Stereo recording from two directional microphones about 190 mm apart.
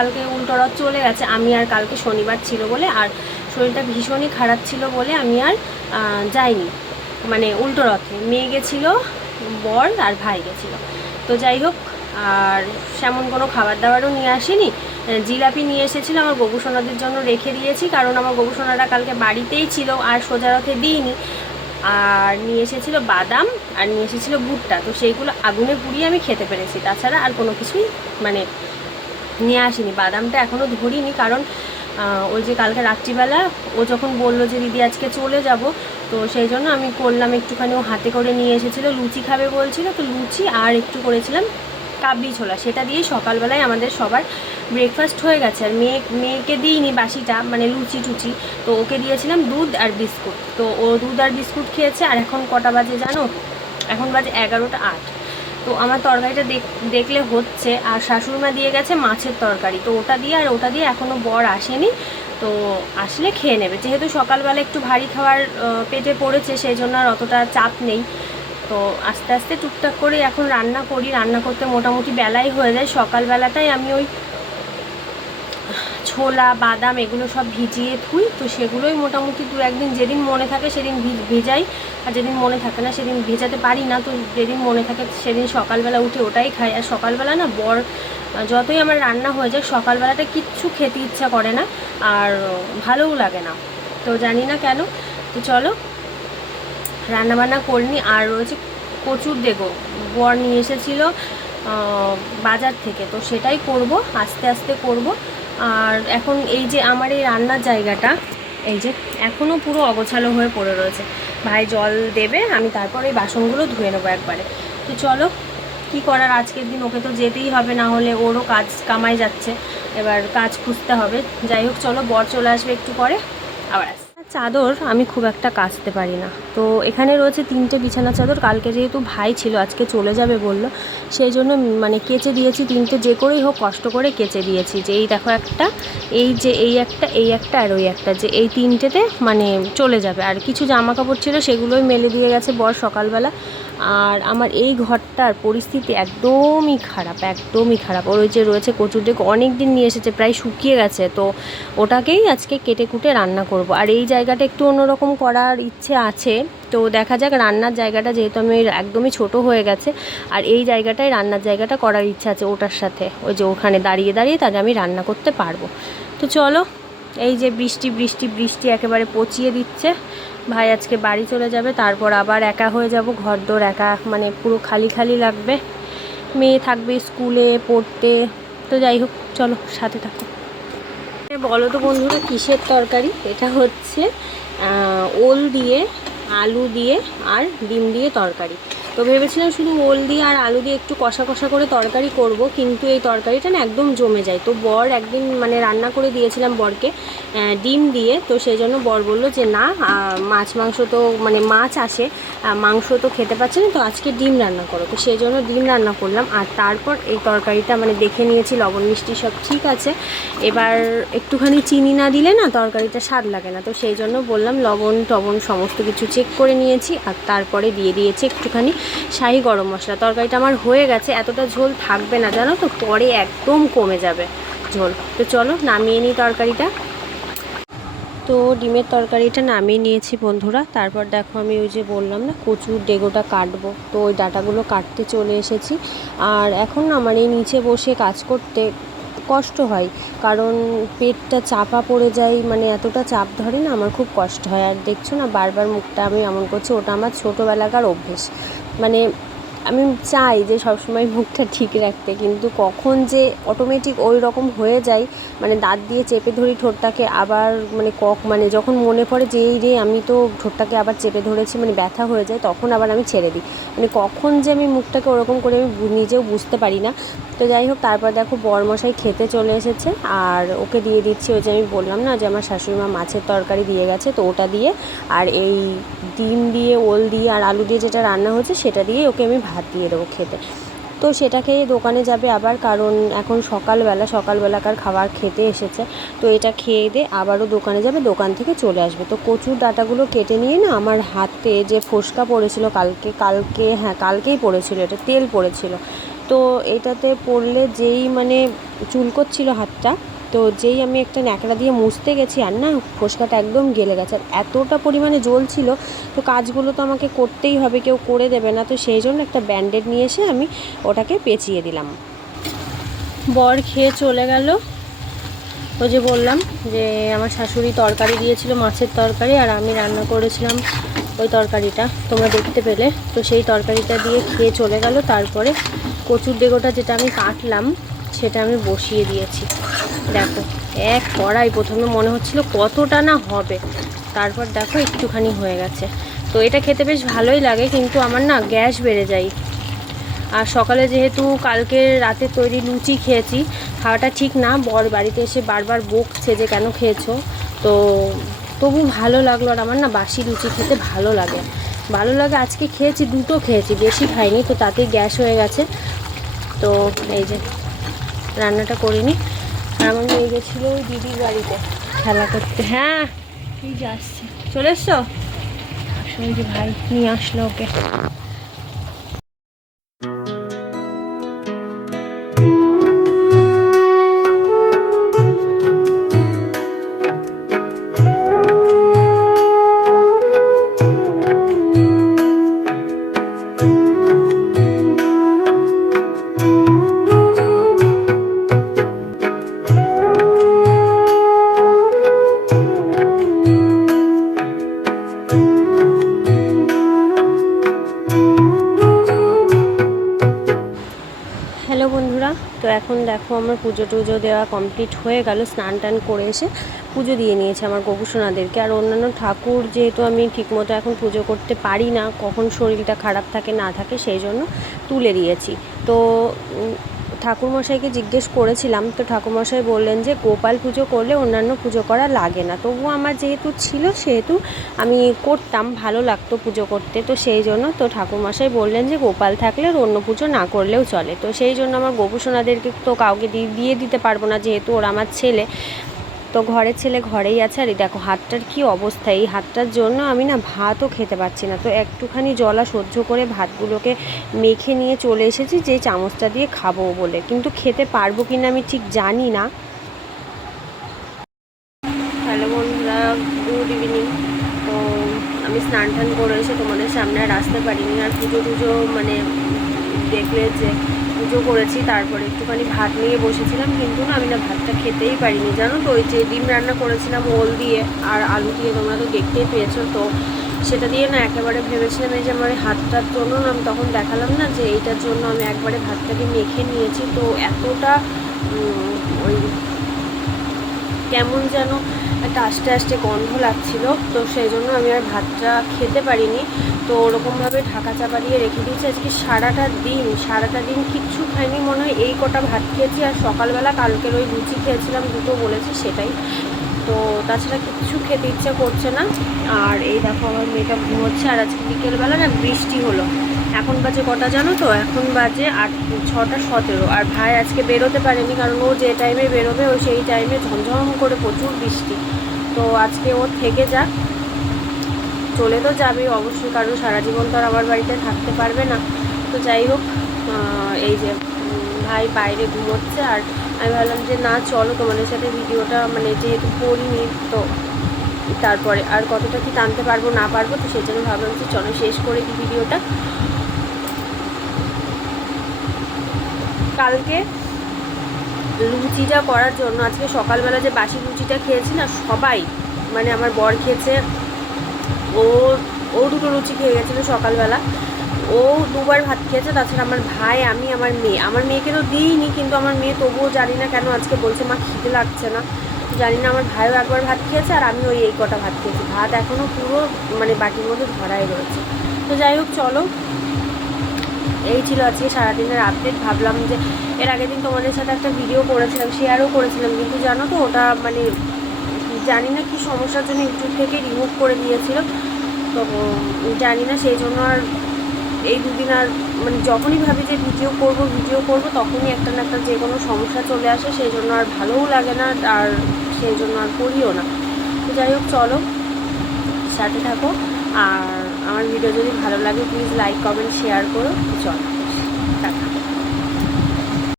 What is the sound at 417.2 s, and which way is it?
Speech, 15° right (ahead or behind).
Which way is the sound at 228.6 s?
25° right (ahead or behind).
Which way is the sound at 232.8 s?
25° right (ahead or behind).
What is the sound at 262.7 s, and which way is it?
Speech, 15° right (ahead or behind).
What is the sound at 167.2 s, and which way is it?
Speech, centre (ahead or behind).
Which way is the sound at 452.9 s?
5° left (ahead or behind).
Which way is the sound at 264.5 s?
15° right (ahead or behind).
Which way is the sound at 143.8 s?
25° right (ahead or behind).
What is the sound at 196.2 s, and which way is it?
Speech, 30° right (ahead or behind).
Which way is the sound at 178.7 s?
Centre (ahead or behind).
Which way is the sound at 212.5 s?
15° left (ahead or behind).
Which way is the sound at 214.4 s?
5° left (ahead or behind).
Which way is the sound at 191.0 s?
25° right (ahead or behind).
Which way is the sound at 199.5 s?
15° right (ahead or behind).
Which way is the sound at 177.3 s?
15° right (ahead or behind).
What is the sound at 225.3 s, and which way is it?
Speech, 10° right (ahead or behind).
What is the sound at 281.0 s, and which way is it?
Speech, 20° right (ahead or behind).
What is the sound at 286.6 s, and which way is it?
Speech, 30° right (ahead or behind).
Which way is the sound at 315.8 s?
20° left (ahead or behind).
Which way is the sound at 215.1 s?
10° left (ahead or behind).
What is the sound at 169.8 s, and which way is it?
Speech, 5° right (ahead or behind).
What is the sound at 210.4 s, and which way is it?
Speech, 5° right (ahead or behind).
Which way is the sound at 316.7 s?
10° left (ahead or behind).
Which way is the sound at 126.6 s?
10° right (ahead or behind).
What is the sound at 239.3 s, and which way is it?
Speech, 15° right (ahead or behind).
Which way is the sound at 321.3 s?
20° left (ahead or behind).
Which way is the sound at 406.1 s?
20° right (ahead or behind).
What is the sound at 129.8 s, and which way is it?
Speech, 15° right (ahead or behind).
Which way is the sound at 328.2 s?
15° left (ahead or behind).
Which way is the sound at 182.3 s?
25° right (ahead or behind).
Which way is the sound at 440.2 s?
20° right (ahead or behind).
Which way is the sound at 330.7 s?
Centre (ahead or behind).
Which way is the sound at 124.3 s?
5° right (ahead or behind).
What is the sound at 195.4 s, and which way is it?
Speech, 15° right (ahead or behind).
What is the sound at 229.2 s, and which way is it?
Speech, 50° right (ahead or behind).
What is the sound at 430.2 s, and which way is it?
Speech, centre (ahead or behind).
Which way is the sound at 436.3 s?
15° right (ahead or behind).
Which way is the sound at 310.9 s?
30° right (ahead or behind).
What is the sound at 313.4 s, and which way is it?
Speech, 25° left (ahead or behind).